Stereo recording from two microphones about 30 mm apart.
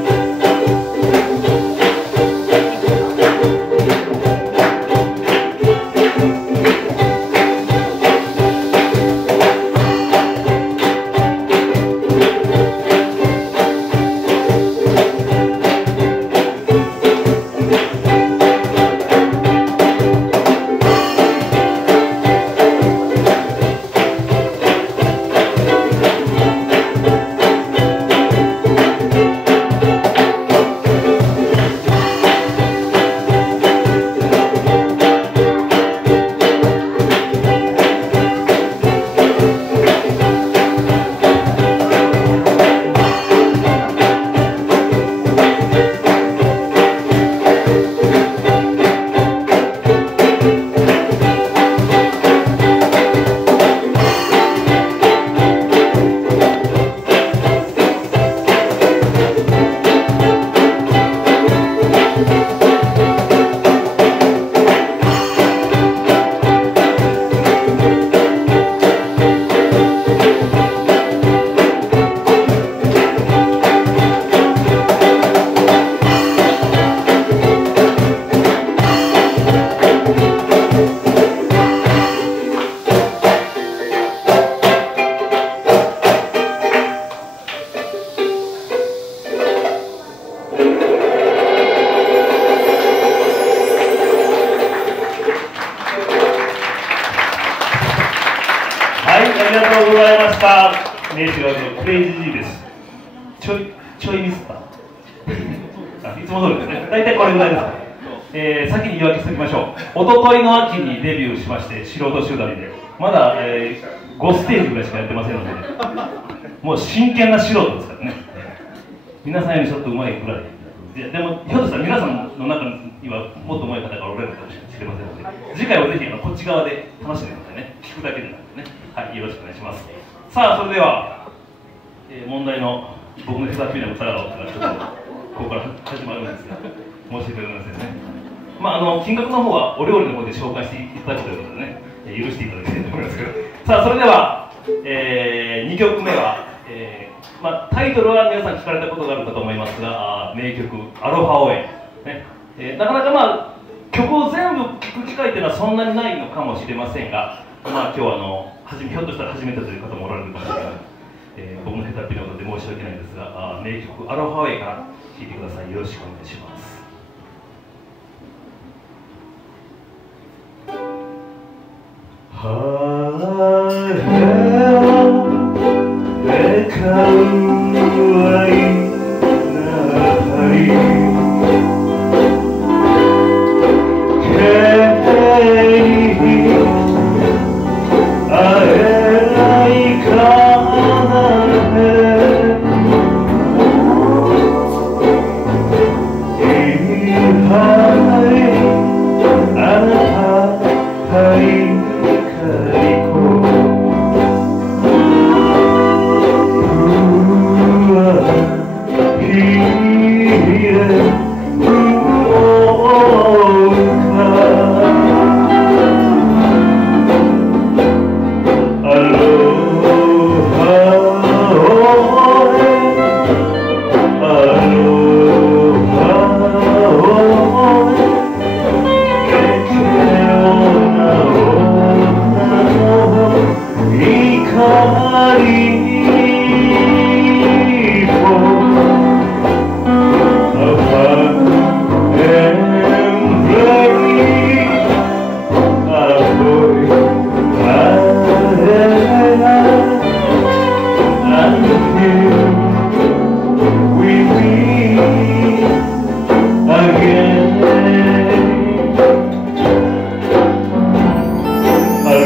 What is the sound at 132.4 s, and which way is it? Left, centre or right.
A man's voice, centre.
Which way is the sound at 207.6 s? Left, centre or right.
Centre.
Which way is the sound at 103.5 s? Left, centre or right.
Centre.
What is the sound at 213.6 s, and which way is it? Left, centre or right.
Music, centre.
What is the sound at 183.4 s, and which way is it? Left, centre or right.
Music, centre.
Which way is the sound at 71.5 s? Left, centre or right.
Centre.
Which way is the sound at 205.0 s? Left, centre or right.
Right.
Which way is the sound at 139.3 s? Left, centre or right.
Centre.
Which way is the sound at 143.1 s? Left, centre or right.
Centre.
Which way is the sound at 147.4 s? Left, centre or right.
Centre.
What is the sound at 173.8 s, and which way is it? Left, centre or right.
Music, centre.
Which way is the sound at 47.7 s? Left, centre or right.
Centre.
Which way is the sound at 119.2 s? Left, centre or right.
Centre.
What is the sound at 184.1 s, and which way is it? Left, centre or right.
Music, centre.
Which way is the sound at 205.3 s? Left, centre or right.
Centre.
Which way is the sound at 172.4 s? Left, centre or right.
Centre.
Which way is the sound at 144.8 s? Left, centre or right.
Centre.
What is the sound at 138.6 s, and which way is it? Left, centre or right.
A man's voice, right.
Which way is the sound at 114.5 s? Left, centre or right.
Centre.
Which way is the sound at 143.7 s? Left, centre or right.
Centre.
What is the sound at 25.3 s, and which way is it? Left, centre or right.
Music, centre.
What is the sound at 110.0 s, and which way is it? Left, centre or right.
A man's voice, centre.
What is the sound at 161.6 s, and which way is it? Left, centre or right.
A man's voice, centre.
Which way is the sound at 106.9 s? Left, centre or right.
Centre.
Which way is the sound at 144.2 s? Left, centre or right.
Centre.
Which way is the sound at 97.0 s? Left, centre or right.
Centre.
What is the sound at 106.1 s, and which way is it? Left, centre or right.
A man's voice, centre.